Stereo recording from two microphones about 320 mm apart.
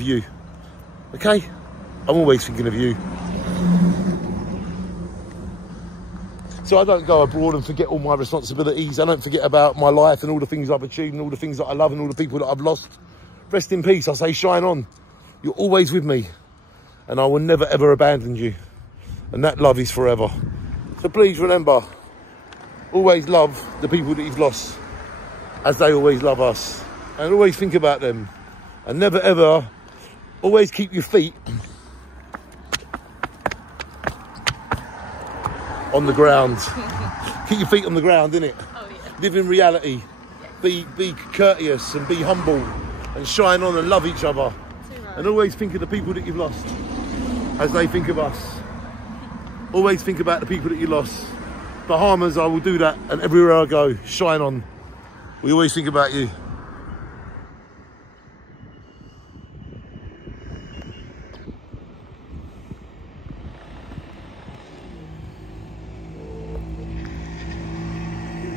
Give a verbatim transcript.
you. Okay? I'm always thinking of you. So I don't go abroad and forget all my responsibilities. I don't forget about my life and all the things I've achieved and all the things that I love and all the people that I've lost. Rest in peace. I say shine on. You're always with me. And I will never, ever abandon you. And that love is forever. So please remember, always love the people that you've lost as they always love us. And always think about them. And never, ever, always keep your feet on the ground. Keep your feet on the ground, innit? Oh, yeah. Live in reality. Yeah. Be be courteous and be humble and shine on and love each other. And always think of the people that you've lost as they think of us. Always think about the people that you lost. Bahamas, I will do that, and everywhere I go, shine on. We always think about you.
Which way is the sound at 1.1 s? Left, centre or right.
Centre.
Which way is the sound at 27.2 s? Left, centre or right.
Centre.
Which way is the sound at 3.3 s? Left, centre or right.
Right.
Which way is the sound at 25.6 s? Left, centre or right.
Centre.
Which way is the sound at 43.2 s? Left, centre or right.
Centre.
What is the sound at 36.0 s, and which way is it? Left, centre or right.
A man's voice, centre.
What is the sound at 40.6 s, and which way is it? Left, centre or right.
Speech, right.